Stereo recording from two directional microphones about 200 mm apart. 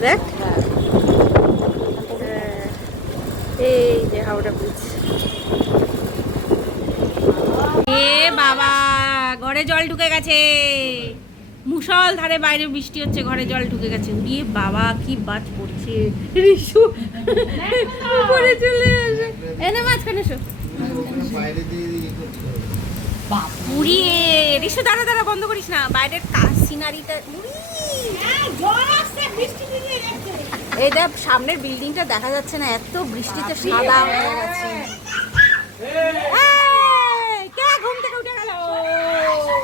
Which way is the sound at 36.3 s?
15° left (ahead or behind).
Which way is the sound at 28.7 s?
40° right (ahead or behind).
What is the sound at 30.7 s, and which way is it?
Speech, 10° left (ahead or behind).